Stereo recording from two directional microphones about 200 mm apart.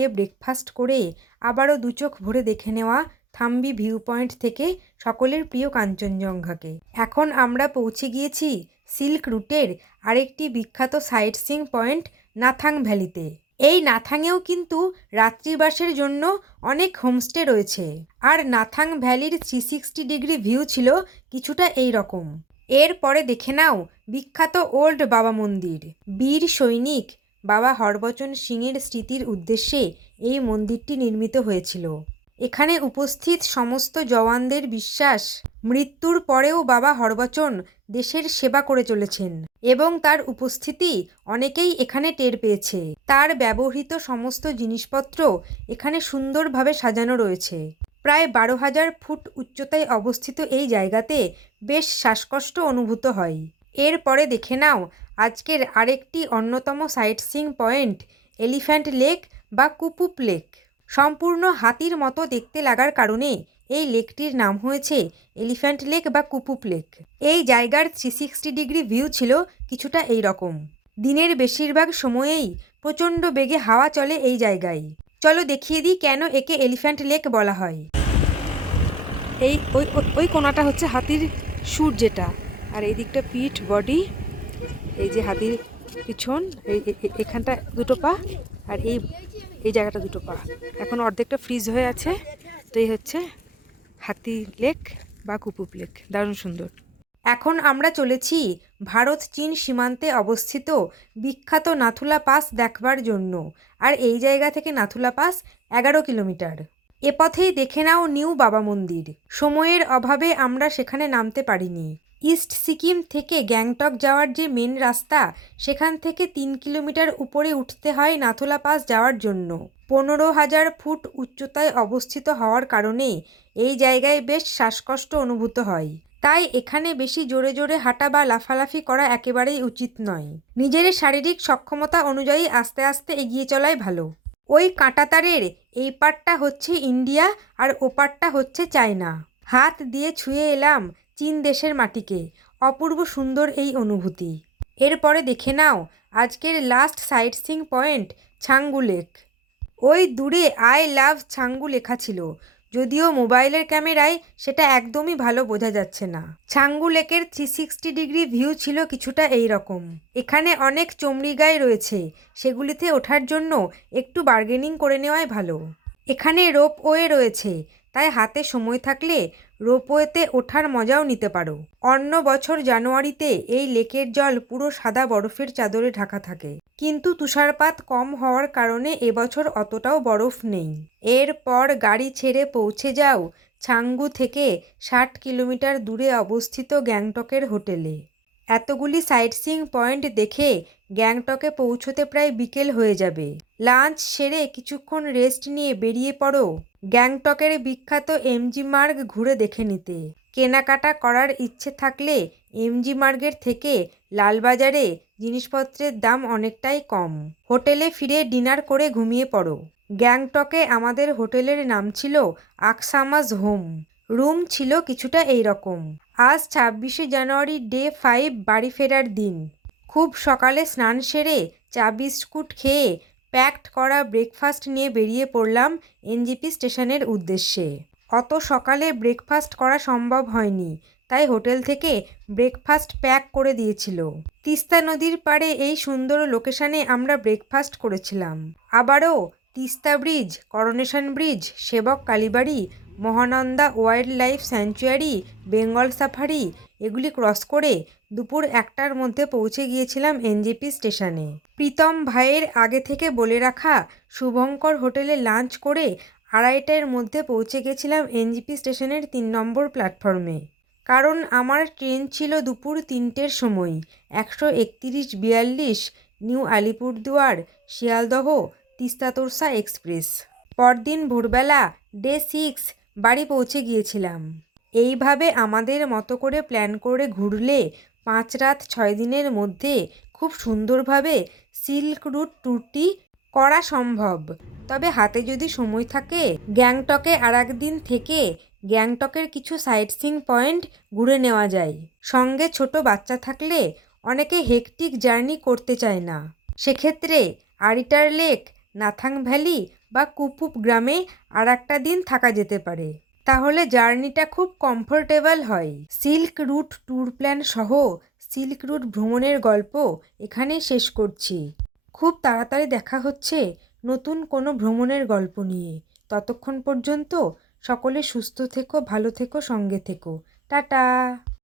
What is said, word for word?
Breakfast করে আবারও দু চোখ ভরে দেখে নেওয়া থাম্বি ভিউ পয়েন্ট থেকে সকলের প্রিয় কাঞ্চনজঙ্ঘাকে। এখন আমরা পৌঁছে গিয়েছি সিল্ক রুটের আরেকটি বিখ্যাত সাইট সিইং পয়েন্ট নাথাং ভ্যালিতে। এই নাথাংয়েও কিন্তু রাত্রিবাসের জন্য অনেক হোমস্টে রয়েছে। আর Nathang ভ্যালির three sixty degree view ছিল কিছুটা এই রকম। এরপরে দেখে নাও বিখ্যাত ওল্ড বাবা মন্দির। বীর সৈনিক বাবা হরবচন সিংয়ের স্মৃতির উদ্দেশ্যে এই মন্দিরটি নির্মিত হয়েছিল। এখানে উপস্থিত সমস্ত জওয়ানদের বিশ্বাস, মৃত্যুর পরেও বাবা হরবচন দেশের সেবা করে চলেছেন এবং তার উপস্থিতি অনেকেই এখানে টের পেয়েছে। তার ব্যবহৃত সমস্ত জিনিসপত্র এখানে সুন্দরভাবে সাজানো রয়েছে। প্রায় বারো হাজার ফুট উচ্চতায় অবস্থিত এই জায়গাতে বেশ শ্বাসকষ্ট অনুভূত হয়। এরপরে দেখে নাও আজকের আরেকটি অন্যতম site seeing point elephant lake বা কুপুপ লেক। সম্পূর্ণ হাতির মতো দেখতে লাগার কারণে এই লেকটির নাম হয়েছে এলিফ্যান্ট লেক বা কুপুপ লেক। এই জায়গার থ্রি সিক্সটি ডিগ্রি ভিউ ছিল কিছুটা এই রকম। দিনের বেশিরভাগ সময়েই প্রচণ্ড বেগে হাওয়া চলে এই জায়গায়। চলো দেখিয়ে দিই কেন একে এলিফ্যান্ট লেক বলা হয়। এই ওই ওই কোণাটা হচ্ছে হাতির সুর যেটা, আর এই দিকটা পিঠ বডি, এই যে হাতির পিছন, এই এখানটা দুটো পা, আর এই এই জায়গাটা দুটো পা। এখন অর্ধেকটা ফ্রিজ হয়ে আছে। তো এই হচ্ছে হাতি লেক বা কুপুপ লেক, দারুণ সুন্দর। এখন আমরা চলেছি ভারত চীন সীমান্তে অবস্থিত বিখ্যাত নাথুলা পাস দেখবার জন্য। আর এই জায়গা থেকে নাথুলা পাস এগারো কিলোমিটার। এ পথেই দেখে নাও নিউ বাবা মন্দির। সময়ের অভাবে আমরা সেখানে নামতে পারিনি। ইস্ট সিকিম থেকে গ্যাংটক যাওয়ার যে মেন রাস্তা, সেখান থেকে তিন কিলোমিটার উপরে উঠতে হয় নাথুলা পাস যাওয়ার জন্য। পনেরো হাজার ফুট উচ্চতায় অবস্থিত হওয়ার কারণে এই জায়গায় বেশ শ্বাসকষ্ট অনুভূত হয়। তাই এখানে বেশি জোরে জোরে হাঁটা বা লাফালাফি করা একেবারেই উচিত নয়। নিজের শারীরিক সক্ষমতা অনুযায়ী আস্তে আস্তে এগিয়ে চলাই ভালো। ওই কাঁটাতারের এই পাটটা হচ্ছে ইন্ডিয়া আর ওপারটা হচ্ছে চায়না। হাত দিয়ে ছুঁয়ে এলাম চীন দেশের মাটিকে। অপূর্ব সুন্দর এই অনুভূতি। এরপরে দেখে নাও আজকের last site seeing point Changu lake. ওই দূরে আই লাভ ছাঙ্গু লেখা ছিল, যদিও মোবাইলের ক্যামেরায় সেটা একদমই ভালো বোঝা যাচ্ছে না। ছাঙ্গু লেকের থ্রি সিক্সটি ডিগ্রি ভিউ ছিল কিছুটা এই রকম। এখানে অনেক চমড়ি গাই রয়েছে, সেগুলিতে ওঠার জন্য একটু বার্গেনিং করে নেওয়াই ভালো। এখানে রোপওয়ে রয়েছে, তাই হাতে সময় থাকলে রোপওয়েতে ওঠার মজাও নিতে পারো। অন্য বছর জানুয়ারিতে এই লেকের জল পুরো সাদা বরফের চাদরে ঢাকা থাকে। কিন্তু তুষারপাত কম হওয়ার কারণে এবছর অতটাও বরফ নেই। এরপর গাড়ি ছেড়ে পৌঁছে যাও ছাঙ্গু থেকে ষাট কিলোমিটার দূরে অবস্থিত গ্যাংটকের হোটেলে। এতগুলি সাইটসিইং পয়েন্ট দেখে গ্যাংটকে পৌঁছতে প্রায় বিকেল হয়ে যাবে। লাঞ্চ সেরে কিছুক্ষণ রেস্ট নিয়ে বেরিয়ে পড়ো গ্যাংটকের বিখ্যাত এমজি মার্গ ঘুরে দেখে নিতে। কেনাকাটা করার ইচ্ছে থাকলে এমজি মার্গের থেকে লালবাজারে জিনিসপত্রের দাম অনেকটাই কম। হোটেলে ফিরে ডিনার করে ঘুমিয়ে পড়ো। গ্যাংটকে আমাদের হোটেলের নাম ছিল আকসামাস হোম। রুম ছিল কিছুটা এই রকম। আজ ছাব্বিশে জানুয়ারি ডে ফাইভ বাড়ি ফেরার দিন। খুব সকালে স্নান সেরে চা বিস্কুট খেয়ে প্যাকড করা ব্রেকফাস্ট নিয়ে বেরিয়ে পড়লাম এনজেপি স্টেশনের উদ্দেশ্যে। অত সকালে ব্রেকফাস্ট করা সম্ভব হয়নি, তাই হোটেল থেকে ব্রেকফাস্ট প্যাক করে দিয়েছিল। তিস্তা নদীর পাড়ে এই সুন্দর লোকেশনে আমরা ব্রেকফাস্ট করেছিলাম। আবারও তিস্তা ব্রিজ, করোনেশন ব্রিজ, সেবক কালীবাড়ি, Mahananda wild life sanctuary, Bengal safari এগুলি ক্রস করে দুপুর একটার মধ্যে পৌঁছে গিয়েছিলাম এনজেপি স্টেশনে। প্রীতম ভাইয়ের আগে থেকে বলে রাখা শুভঙ্কর হোটেলে লাঞ্চ করে আড়াইটার মধ্যে পৌঁছে গেছিলাম এনজেপি স্টেশনের তিন নম্বর প্ল্যাটফর্মে। কারণ আমার ট্রেন ছিল দুপুর তিনটের সময় একশো একত্রিশ বিয়াল্লিশ নিউ আলিপুরদুয়ার শিয়ালদহ তিস্তা তোরসা এক্সপ্রেস। পরদিন ভোরবেলা ডে সিক্স বাড়ি পৌঁছে গিয়েছিলাম। এইভাবে আমাদের মতো করে প্ল্যান করে ঘুরলে পাঁচ রাত ছয় দিনের মধ্যে খুব সুন্দরভাবে সিল্ক রুট ট্যুরটি করা সম্ভব। তবে হাতে যদি সময় থাকে গ্যাংটকে আর একদিন থেকে গ্যাংটকের কিছু সাইটসিইং পয়েন্ট ঘুরে নেওয়া যায়। সঙ্গে ছোট বাচ্চা থাকলে অনেকে হেকটিক জার্নি করতে চায় না, সেক্ষেত্রে আরিটার লেক, নাথাং ভ্যালি বা কুপুপ গ্রামে আর একটা দিন থাকা যেতে পারে। তাহলে জার্নিটা খুব কমফোর্টেবল হয়। সিল্ক রুট ট্যুর প্ল্যান সহ সিল্ক রুট ভ্রমণের গল্প এখানে শেষ করছি। খুব তাড়াতাড়ি দেখা হচ্ছে নতুন কোনো ভ্রমণের গল্প নিয়ে। ততক্ষণ পর্যন্ত সকলে সুস্থ থেকো, ভালো থেকো, সঙ্গে থেকো। টাটা।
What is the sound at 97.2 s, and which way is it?
A woman's voice, 15° right (ahead or behind).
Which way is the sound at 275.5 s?
20° right (ahead or behind).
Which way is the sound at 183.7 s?
15° right (ahead or behind).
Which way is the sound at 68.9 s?
15° right (ahead or behind).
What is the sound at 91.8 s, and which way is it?
Speech, centre (ahead or behind).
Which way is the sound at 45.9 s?
15° right (ahead or behind).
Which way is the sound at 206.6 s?
15° right (ahead or behind).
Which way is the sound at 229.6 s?
15° right (ahead or behind).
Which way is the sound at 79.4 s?
Centre (ahead or behind).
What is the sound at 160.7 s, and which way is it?
Speech, 15° right (ahead or behind).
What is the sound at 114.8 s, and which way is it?
A woman's voice, 20° right (ahead or behind).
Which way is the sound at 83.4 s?
Centre (ahead or behind).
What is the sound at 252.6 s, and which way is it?
A woman's voice, 20° right (ahead or behind).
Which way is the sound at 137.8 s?
15° right (ahead or behind).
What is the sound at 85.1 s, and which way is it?
Speech, 5° left (ahead or behind).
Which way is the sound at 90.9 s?
5° left (ahead or behind).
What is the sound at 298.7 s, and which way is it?
A woman's voice, 20° right (ahead or behind).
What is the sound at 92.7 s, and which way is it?
Speech, centre (ahead or behind).